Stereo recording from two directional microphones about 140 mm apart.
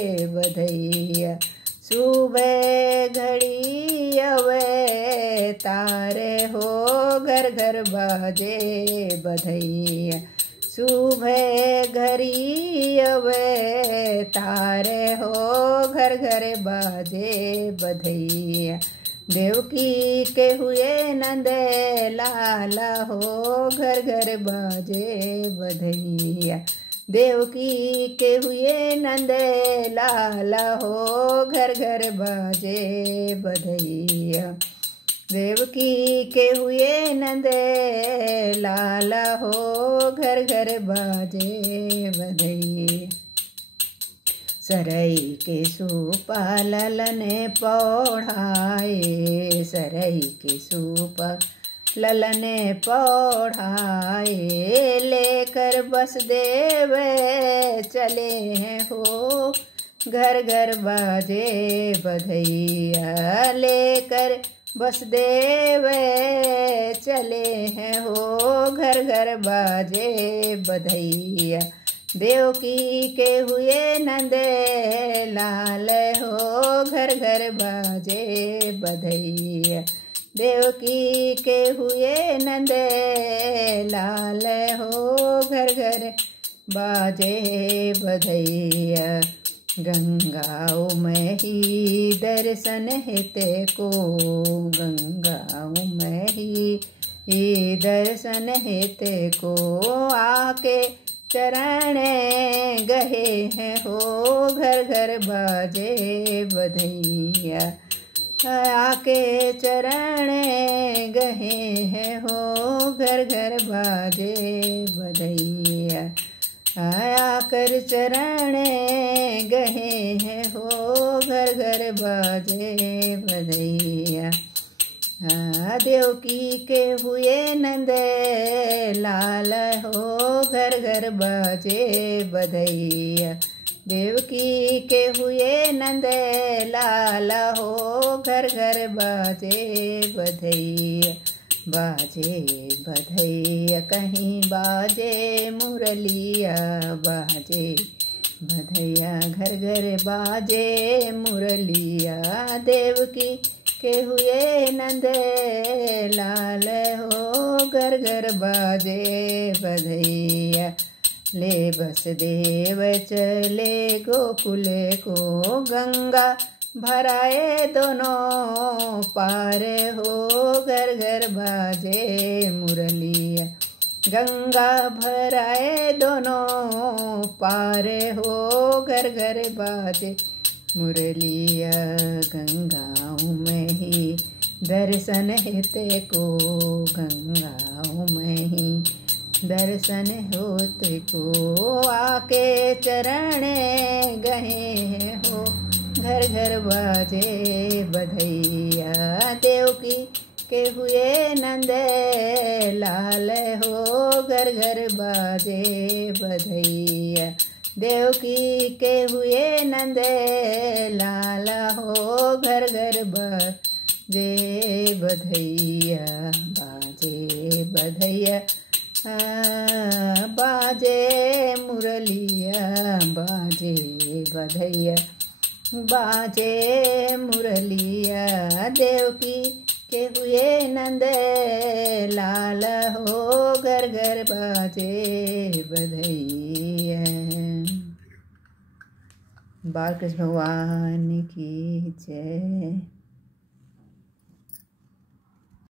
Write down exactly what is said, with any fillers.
बधैया सुबह घड़ी अवे तारे हो घर घर बाजे बधैया सुबह घड़ी अवे तारे हो घर घर बाजे बधैया देवकी के हुए नंदे लाला हो घर घर बाजे बधैया देवकी के हुए नंदे लाला हो घर घर बाजे बधैया देवकी के हुए नंदे लाला हो घर घर बाजे बधैया सरई के सूपा ललने पौढ़ाए सरई के सूपा ललने पौढ़ाए लेकर बस देवे चले हैं हो घर घर बाजे बधैया लेकर बस देवे चले हैं हो घर घर बाजे बधैया देवकी के हुए नंदे लाल हो घर घर बाजे बधैया देवकी के हुए नंदे लाल हो घर घर बाजे बधैया गंगाओं में ही दर्शन हेते को गंगाओं में ही दर्शन हेते को आके चरण गहे हैं हो घर घर बाजे बधैया आके चरण गहे हैं हो घर घर बाजे बधैया आकर चरण गहे हैं हो घर घर बाजे बधैया देवकी के हुए नंदे लाल हो घर घर बाजे बधैया देवकी के हुए नंदे लाला हो घर घर बाजे बधैया बाजे बधैया कहीं बाजे मुरलिया बाजे बधैया घर घर बाजे मुरलिया देवकी के हुए नंदे लाल हो घर घर बाजे बधैया ले बस देव चले गोकुल को गंगा भराए दोनों पार हो घर घर बाजे मुरलिया गंगा भराए दोनों पार हो घर घर बाजे मुरलिया गंगाओं में ही दर्शन हेते को गंगाओं में ही दर्शन होते को आके चरण गहे हो घर घर बाजे बधैया देवकी के हुए नंदे लाल हो घर घर बाजे बधैया देवकी के हुए नंदे लाला हो घर घर बाजे बधैया बाजे बधैया बाजे मुरलिया बाजे बधैया बाजे मुरलिया देवकी के हुए नंदे लाल हो घर घर बाजे बधैया। बालकृष्ण भगवान की जय।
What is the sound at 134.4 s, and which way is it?
Music, 20° left (ahead or behind).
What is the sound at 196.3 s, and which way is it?
Music, 25° left (ahead or behind).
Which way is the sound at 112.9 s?
20° left (ahead or behind).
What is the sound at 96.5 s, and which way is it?
Music, 20° left (ahead or behind).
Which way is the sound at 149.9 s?
25° left (ahead or behind).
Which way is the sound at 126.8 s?
20° left (ahead or behind).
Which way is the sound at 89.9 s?
15° right (ahead or behind).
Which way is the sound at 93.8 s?
15° right (ahead or behind).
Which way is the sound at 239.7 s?
25° left (ahead or behind).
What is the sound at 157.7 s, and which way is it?
Music, 20° left (ahead or behind).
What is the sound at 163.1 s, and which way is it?
Music, 20° left (ahead or behind).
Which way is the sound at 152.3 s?
25° left (ahead or behind).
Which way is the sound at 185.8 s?
15° right (ahead or behind).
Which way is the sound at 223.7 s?
15° right (ahead or behind).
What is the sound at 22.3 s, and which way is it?
Music, 20° left (ahead or behind).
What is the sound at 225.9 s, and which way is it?
Mantra, 20° left (ahead or behind).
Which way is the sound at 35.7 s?
20° left (ahead or behind).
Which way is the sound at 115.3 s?
15° right (ahead or behind).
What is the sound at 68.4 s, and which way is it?
Music, 20° left (ahead or behind).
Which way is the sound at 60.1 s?
20° left (ahead or behind).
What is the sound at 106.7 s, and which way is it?
Music, 15° right (ahead or behind).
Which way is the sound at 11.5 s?
20° left (ahead or behind).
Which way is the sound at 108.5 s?
20° left (ahead or behind).